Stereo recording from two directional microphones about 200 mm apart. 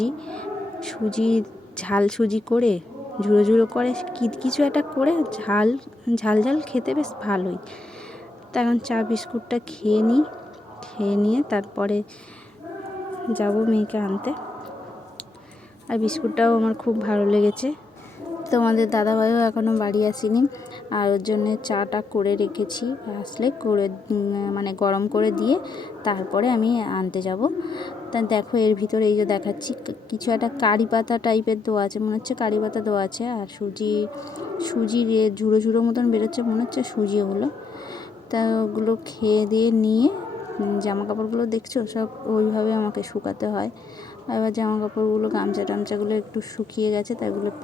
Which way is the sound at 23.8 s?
20° left (ahead or behind).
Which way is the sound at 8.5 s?
Centre (ahead or behind).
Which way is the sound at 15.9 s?
5° left (ahead or behind).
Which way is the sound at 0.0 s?
5° left (ahead or behind).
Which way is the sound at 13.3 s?
5° left (ahead or behind).